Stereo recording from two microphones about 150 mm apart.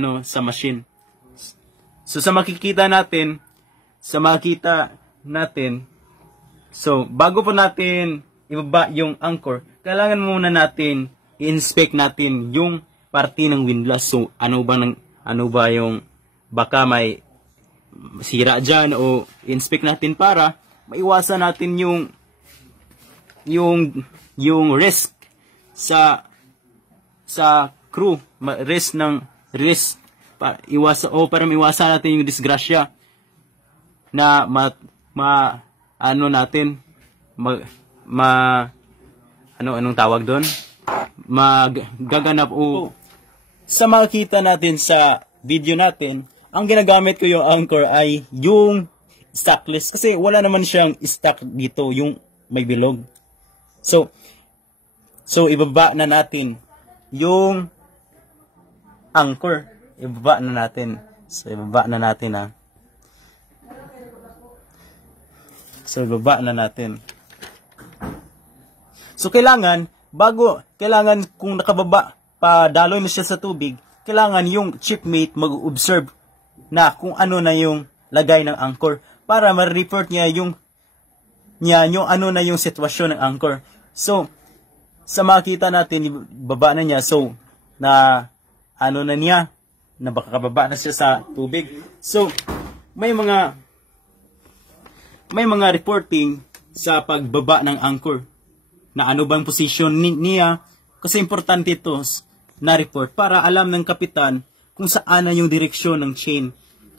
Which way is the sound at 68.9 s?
25° left (ahead or behind).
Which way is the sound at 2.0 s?
5° right (ahead or behind).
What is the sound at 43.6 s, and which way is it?
A man's voice, 35° left (ahead or behind).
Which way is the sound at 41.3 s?
30° right (ahead or behind).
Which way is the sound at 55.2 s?
40° left (ahead or behind).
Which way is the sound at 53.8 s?
40° left (ahead or behind).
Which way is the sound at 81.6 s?
25° left (ahead or behind).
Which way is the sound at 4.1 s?
30° right (ahead or behind).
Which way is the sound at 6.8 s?
20° right (ahead or behind).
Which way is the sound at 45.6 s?
35° left (ahead or behind).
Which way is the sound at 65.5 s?
55° left (ahead or behind).